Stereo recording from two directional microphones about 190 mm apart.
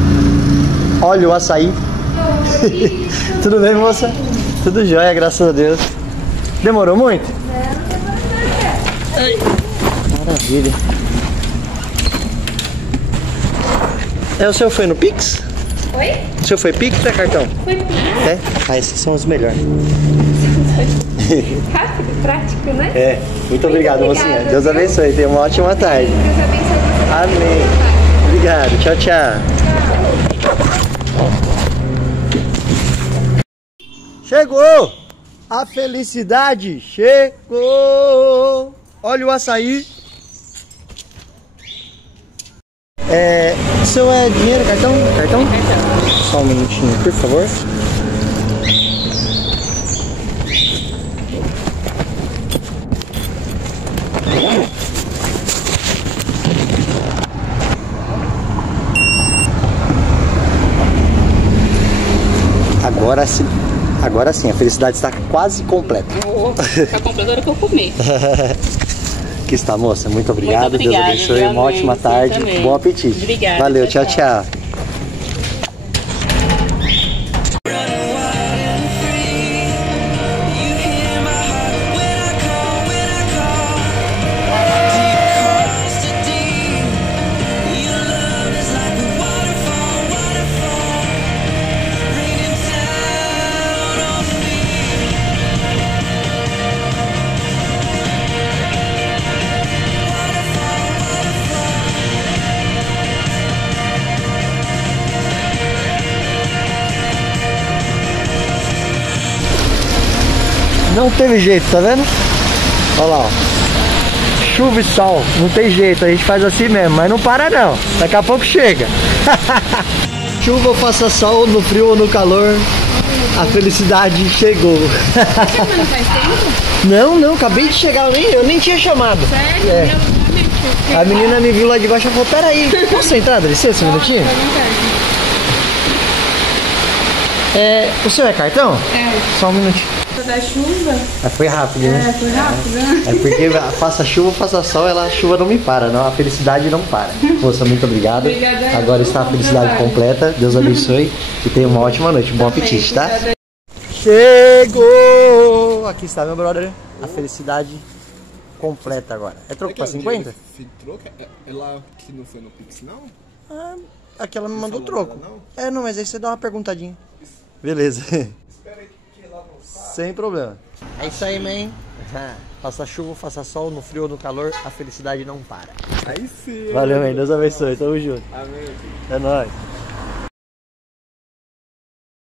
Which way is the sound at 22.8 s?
35° left (ahead or behind).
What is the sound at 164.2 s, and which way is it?
A man's voice, 5° left (ahead or behind).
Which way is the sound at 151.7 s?
10° left (ahead or behind).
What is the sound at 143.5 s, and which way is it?
Speech, 5° left (ahead or behind).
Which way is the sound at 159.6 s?
10° left (ahead or behind).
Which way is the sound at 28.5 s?
5° right (ahead or behind).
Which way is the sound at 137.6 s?
25° left (ahead or behind).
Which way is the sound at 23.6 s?
30° left (ahead or behind).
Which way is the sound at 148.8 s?
20° left (ahead or behind).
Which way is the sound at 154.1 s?
15° left (ahead or behind).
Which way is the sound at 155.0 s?
35° left (ahead or behind).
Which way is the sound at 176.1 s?
35° left (ahead or behind).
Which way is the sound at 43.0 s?
15° left (ahead or behind).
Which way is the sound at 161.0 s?
40° left (ahead or behind).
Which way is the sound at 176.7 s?
10° left (ahead or behind).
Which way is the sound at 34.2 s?
5° left (ahead or behind).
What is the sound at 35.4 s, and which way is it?
A man's voice, 20° left (ahead or behind).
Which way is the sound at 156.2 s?
20° left (ahead or behind).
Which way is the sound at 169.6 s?
15° left (ahead or behind).